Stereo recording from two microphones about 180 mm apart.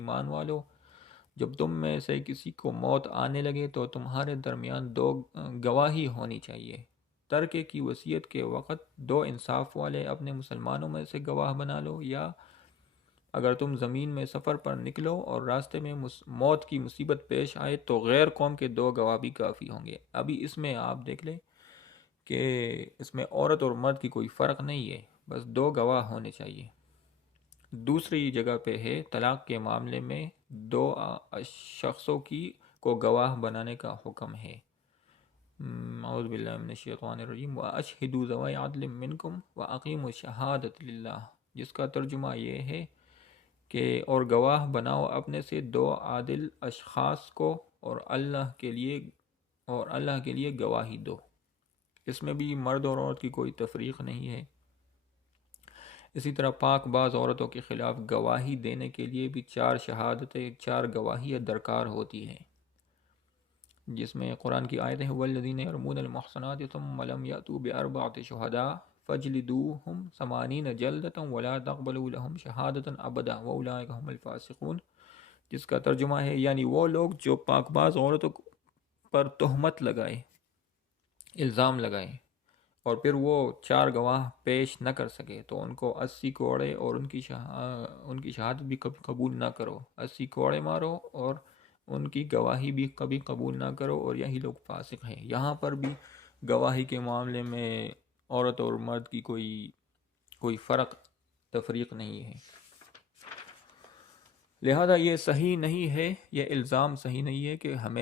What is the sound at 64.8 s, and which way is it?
A man's voice, 35° left (ahead or behind).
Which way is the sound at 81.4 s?
30° left (ahead or behind).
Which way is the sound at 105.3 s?
45° left (ahead or behind).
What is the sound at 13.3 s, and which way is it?
Speech, 35° left (ahead or behind).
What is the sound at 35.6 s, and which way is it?
Speech, 30° left (ahead or behind).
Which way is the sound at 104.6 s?
25° left (ahead or behind).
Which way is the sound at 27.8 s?
40° left (ahead or behind).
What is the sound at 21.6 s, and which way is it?
Speech, 20° left (ahead or behind).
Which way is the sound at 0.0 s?
30° left (ahead or behind).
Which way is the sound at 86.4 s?
35° left (ahead or behind).